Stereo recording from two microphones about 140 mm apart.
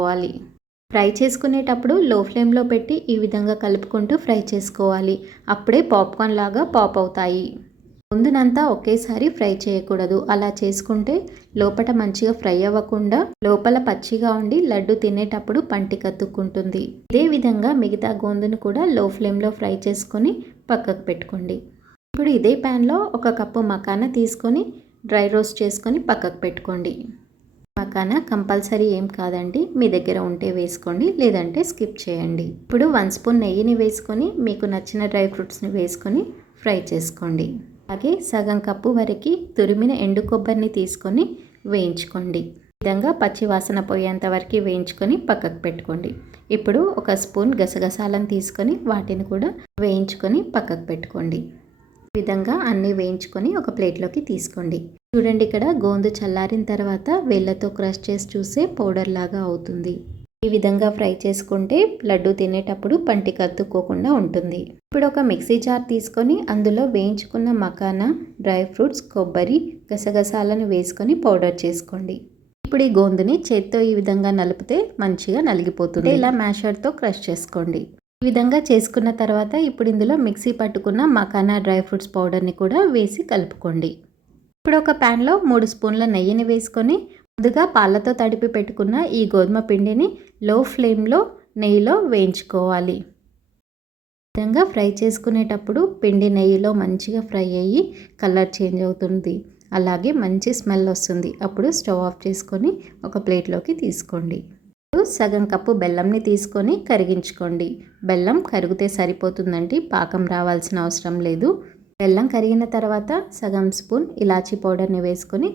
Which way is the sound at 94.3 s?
25° right (ahead or behind).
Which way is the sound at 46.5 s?
25° right (ahead or behind).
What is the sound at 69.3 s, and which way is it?
Speech, 25° right (ahead or behind).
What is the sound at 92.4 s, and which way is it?
A woman's voice, 25° right (ahead or behind).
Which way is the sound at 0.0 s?
30° right (ahead or behind).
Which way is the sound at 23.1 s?
25° right (ahead or behind).